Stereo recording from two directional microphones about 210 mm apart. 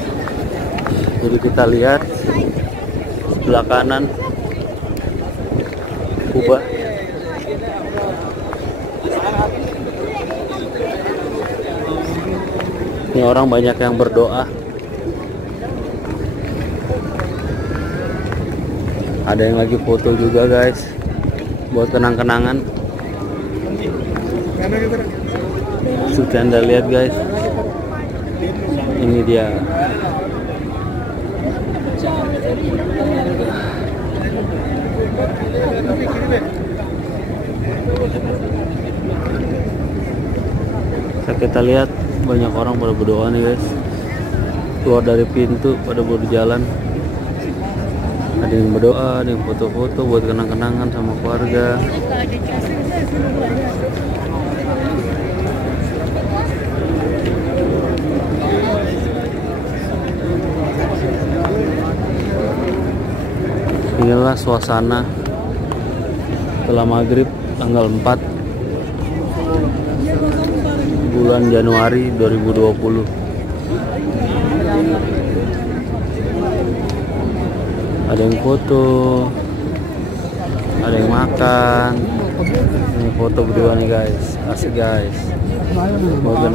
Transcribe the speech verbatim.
Jadi kita lihat sebelah kanan kubah. Ini orang banyak yang berdoa. Ada yang lagi foto juga guys, buat kenang-kenangan. Sudah Anda lihat guys, ini dia. Kita lihat banyak orang pada berdoa nih guys, keluar dari pintu pada berjalan. Ada yang berdoa, ada yang foto-foto buat kenang-kenangan sama keluarga. Inilah suasana setelah maghrib tanggal empat bulan Januari dua ribu dua puluh. Ada yang foto, ada yang makan. Ini foto berdua nih guys, asik guys.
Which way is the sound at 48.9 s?
15° right (ahead or behind).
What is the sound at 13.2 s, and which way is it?
Speech, 25° left (ahead or behind).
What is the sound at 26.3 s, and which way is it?
A man's voice, 5° left (ahead or behind).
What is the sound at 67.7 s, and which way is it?
A man's voice, 20° left (ahead or behind).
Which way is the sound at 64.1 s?
15° left (ahead or behind).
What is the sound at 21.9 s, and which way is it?
Speech, 5° left (ahead or behind).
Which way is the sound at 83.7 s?
15° left (ahead or behind).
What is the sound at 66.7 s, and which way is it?
A man's voice, 30° left (ahead or behind).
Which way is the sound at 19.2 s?
15° left (ahead or behind).